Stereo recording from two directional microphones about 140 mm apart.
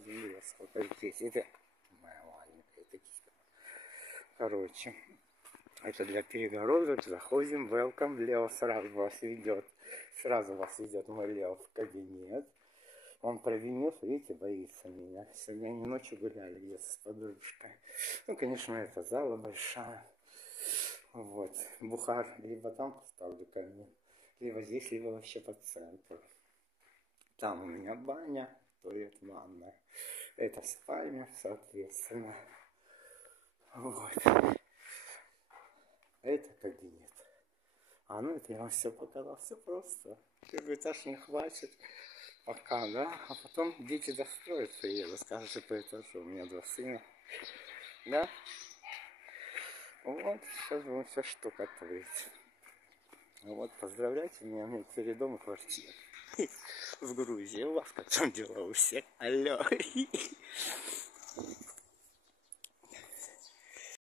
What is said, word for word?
Вес, вот здесь это моя маленькая, это киска. Короче, это для перегородок. Заходим, welcome. Лео сразу вас ведет, сразу вас ведет мой Лео в кабинет. Он провинился, видите, боится меня. Сегодня они ночью гуляли где-то с подружкой. Ну, конечно, это зала большая. Вот, бухар либо там поставлю камин, либо здесь, либо вообще по центру. Там у меня баня, туалет, ванна. Это спальня, соответственно. Вот. Это кабинет. А ну это я вам все показал, все просто. Первый этаж не хватит пока, да? А потом дети достроят, приедут, скажут по этажу. У меня два сына. Да? Вот, сейчас будем все штукатурить. Вот, поздравляйте меня, у меня теперь дом и квартира. В Грузии. У вас как там дела у всех? Алло.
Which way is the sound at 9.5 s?
30° right (ahead or behind).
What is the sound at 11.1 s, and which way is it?
Speech, 25° right (ahead or behind).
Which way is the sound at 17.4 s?
45° right (ahead or behind).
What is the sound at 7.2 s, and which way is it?
Speech, 20° right (ahead or behind).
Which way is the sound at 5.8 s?
70° right (ahead or behind).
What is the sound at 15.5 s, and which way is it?
Speech, 40° right (ahead or behind).